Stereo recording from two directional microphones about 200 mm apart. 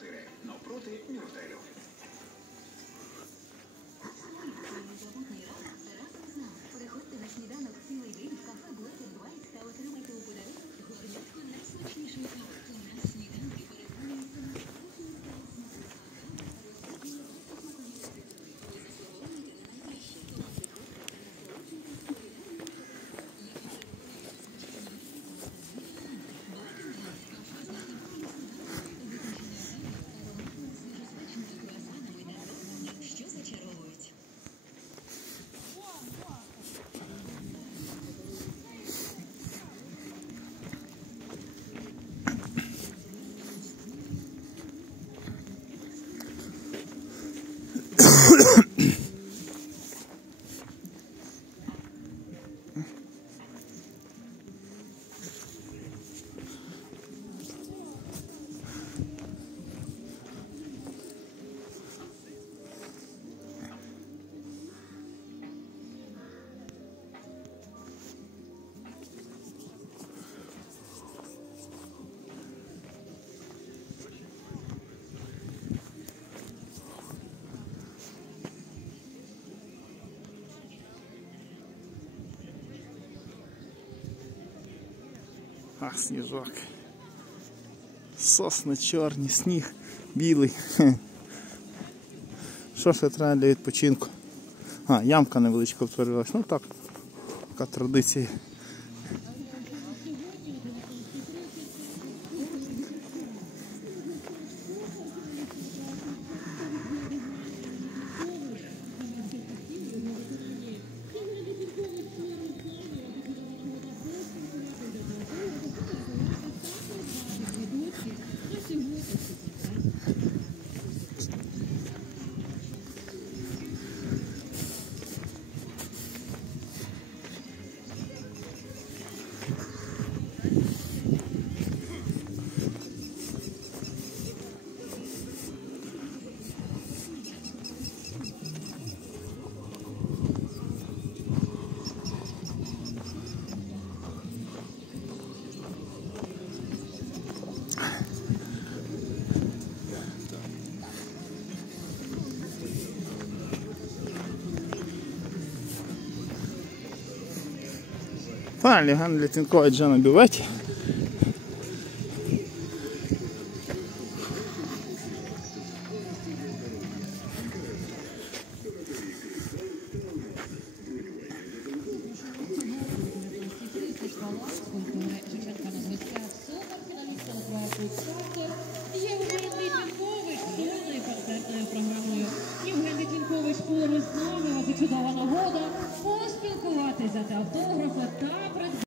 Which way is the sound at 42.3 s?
15° left (ahead or behind).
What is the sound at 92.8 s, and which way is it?
Speech, 15° left (ahead or behind).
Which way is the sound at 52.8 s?
15° left (ahead or behind).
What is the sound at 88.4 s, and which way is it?
Speech, 10° left (ahead or behind).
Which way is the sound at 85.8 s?
10° left (ahead or behind).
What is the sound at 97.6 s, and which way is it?
Speech, 15° left (ahead or behind).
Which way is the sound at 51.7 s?
20° right (ahead or behind).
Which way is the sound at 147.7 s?
15° left (ahead or behind).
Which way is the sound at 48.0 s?
15° left (ahead or behind).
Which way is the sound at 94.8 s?
15° left (ahead or behind).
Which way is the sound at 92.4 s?
5° left (ahead or behind).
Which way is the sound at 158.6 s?
10° left (ahead or behind).